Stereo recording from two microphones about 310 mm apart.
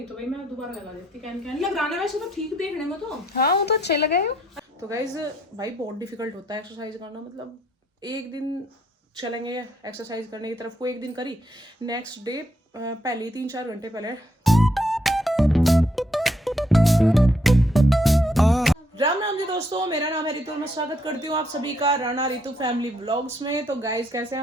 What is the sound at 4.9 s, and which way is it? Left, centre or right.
Speech, centre.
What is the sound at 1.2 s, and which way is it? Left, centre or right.
A woman's voice, centre.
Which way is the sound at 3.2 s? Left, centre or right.
Left.